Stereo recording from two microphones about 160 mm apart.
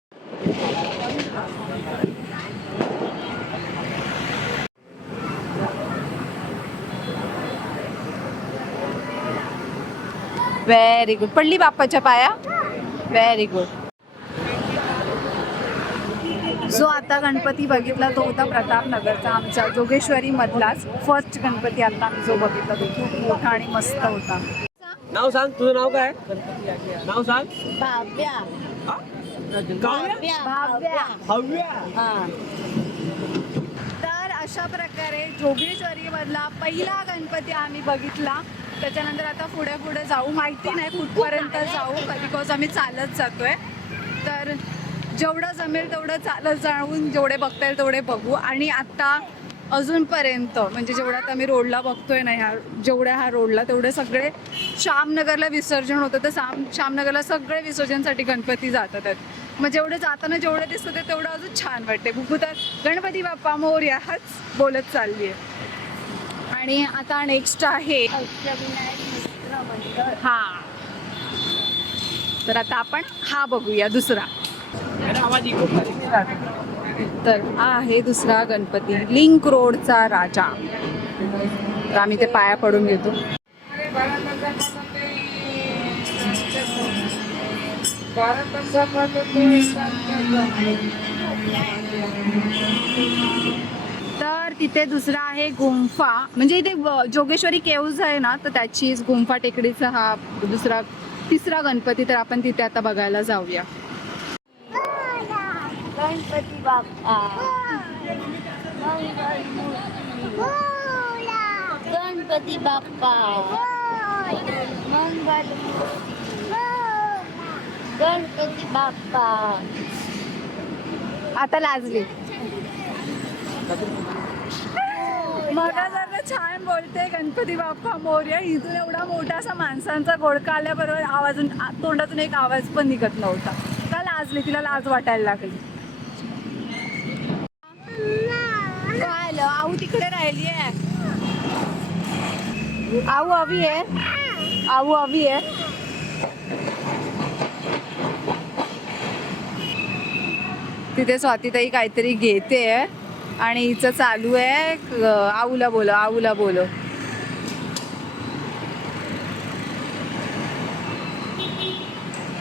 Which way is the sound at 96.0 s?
25° left (ahead or behind).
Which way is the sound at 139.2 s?
20° left (ahead or behind).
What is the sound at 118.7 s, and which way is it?
Speech, 35° right (ahead or behind).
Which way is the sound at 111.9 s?
35° right (ahead or behind).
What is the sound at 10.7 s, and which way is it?
Speech, centre (ahead or behind).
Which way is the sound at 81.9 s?
15° left (ahead or behind).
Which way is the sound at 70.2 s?
10° right (ahead or behind).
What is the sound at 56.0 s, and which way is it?
Speech, 15° left (ahead or behind).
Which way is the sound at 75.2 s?
45° right (ahead or behind).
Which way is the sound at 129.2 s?
5° left (ahead or behind).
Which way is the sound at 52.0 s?
50° left (ahead or behind).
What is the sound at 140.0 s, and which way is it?
Speech, 10° left (ahead or behind).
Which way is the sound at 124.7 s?
10° right (ahead or behind).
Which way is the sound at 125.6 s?
10° left (ahead or behind).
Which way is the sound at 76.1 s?
10° right (ahead or behind).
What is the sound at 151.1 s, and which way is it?
Speech, centre (ahead or behind).